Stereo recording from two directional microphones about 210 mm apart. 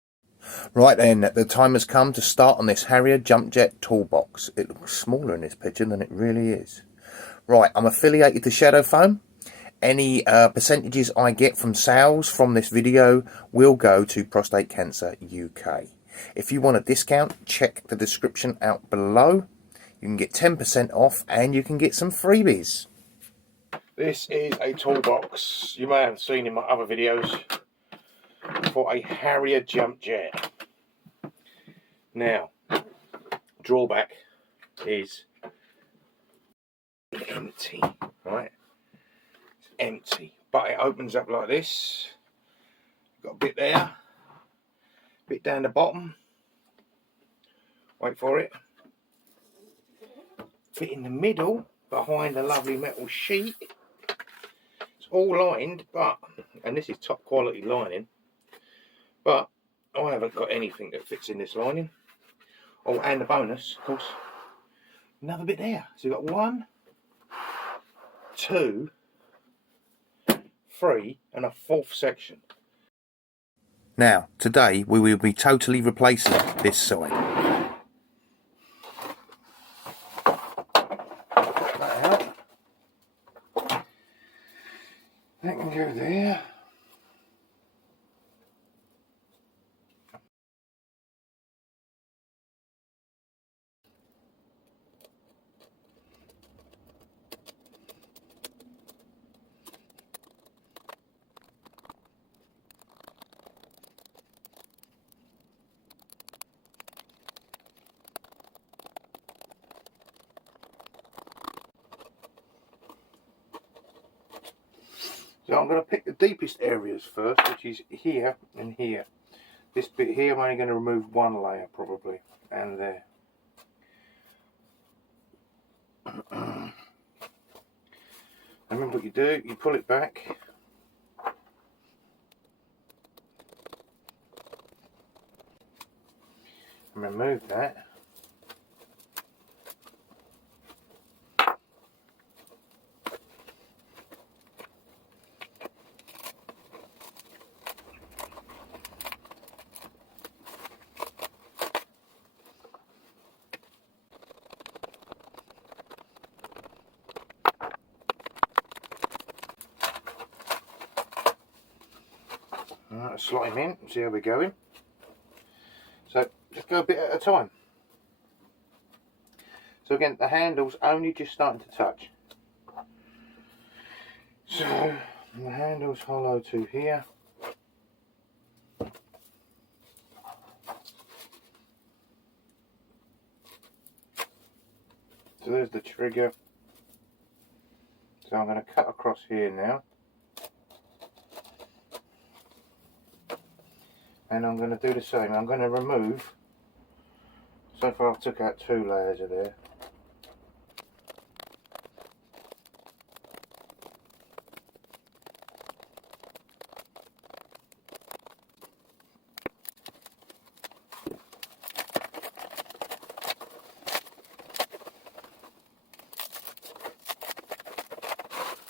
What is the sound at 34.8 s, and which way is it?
Speech, centre (ahead or behind).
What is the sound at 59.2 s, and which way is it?
Speech, 5° right (ahead or behind).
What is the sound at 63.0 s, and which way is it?
Speech, centre (ahead or behind).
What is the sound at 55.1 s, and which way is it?
Speech, 5° right (ahead or behind).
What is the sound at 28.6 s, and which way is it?
Speech, centre (ahead or behind).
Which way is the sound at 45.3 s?
Centre (ahead or behind).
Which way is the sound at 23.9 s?
5° right (ahead or behind).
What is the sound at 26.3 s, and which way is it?
Speech, centre (ahead or behind).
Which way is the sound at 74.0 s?
5° left (ahead or behind).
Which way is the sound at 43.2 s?
Centre (ahead or behind).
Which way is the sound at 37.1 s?
Centre (ahead or behind).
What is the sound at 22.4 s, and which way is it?
Speech, 20° left (ahead or behind).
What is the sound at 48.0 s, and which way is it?
Speech, centre (ahead or behind).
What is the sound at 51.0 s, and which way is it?
Speech, centre (ahead or behind).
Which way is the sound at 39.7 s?
Centre (ahead or behind).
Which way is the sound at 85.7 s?
20° left (ahead or behind).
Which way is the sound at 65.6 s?
Centre (ahead or behind).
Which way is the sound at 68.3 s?
Centre (ahead or behind).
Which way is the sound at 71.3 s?
Centre (ahead or behind).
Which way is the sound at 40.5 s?
Centre (ahead or behind).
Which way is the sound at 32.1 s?
Centre (ahead or behind).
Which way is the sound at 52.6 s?
Centre (ahead or behind).